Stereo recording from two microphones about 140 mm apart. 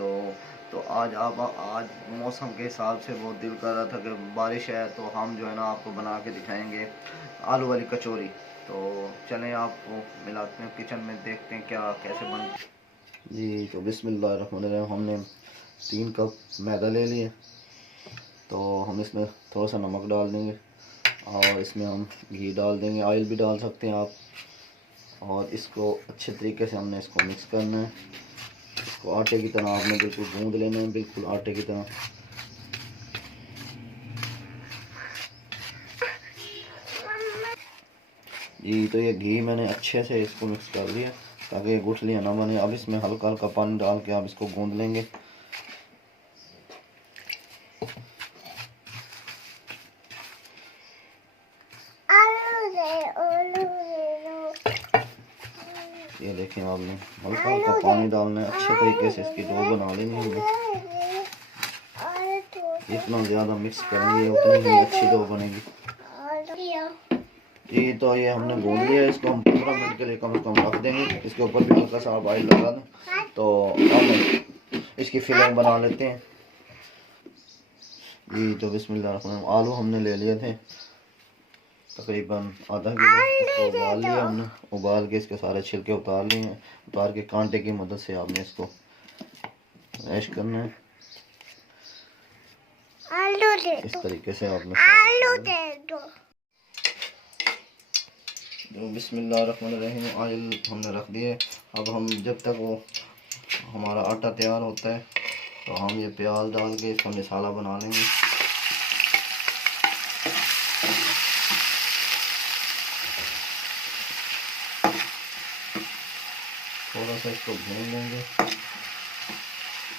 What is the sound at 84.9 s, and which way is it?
Speech, 45° right (ahead or behind).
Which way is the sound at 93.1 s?
20° left (ahead or behind).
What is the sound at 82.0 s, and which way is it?
Speech, 35° right (ahead or behind).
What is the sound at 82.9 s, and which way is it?
A child's voice, 20° left (ahead or behind).